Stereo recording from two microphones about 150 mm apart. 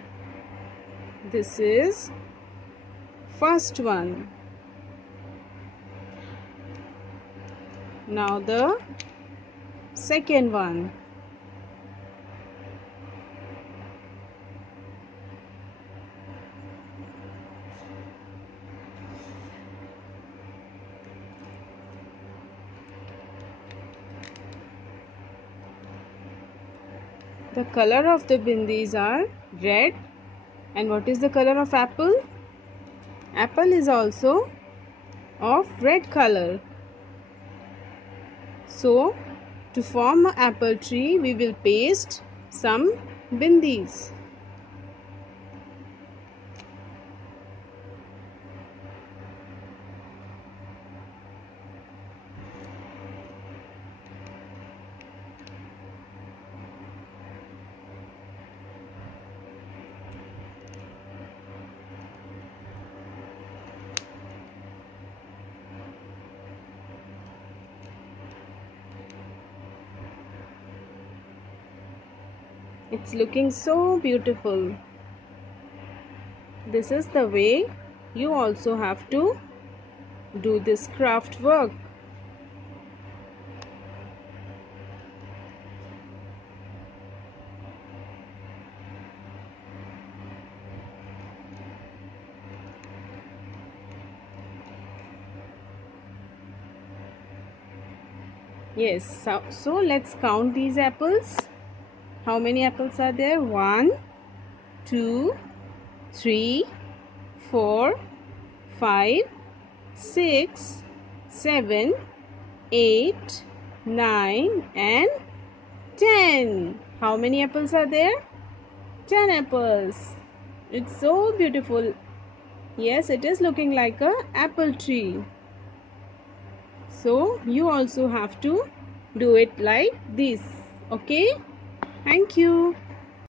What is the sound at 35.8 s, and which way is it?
A woman's voice, 20° left (ahead or behind).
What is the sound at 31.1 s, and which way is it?
Speech, centre (ahead or behind).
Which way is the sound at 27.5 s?
25° left (ahead or behind).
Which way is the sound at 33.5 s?
20° left (ahead or behind).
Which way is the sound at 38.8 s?
Centre (ahead or behind).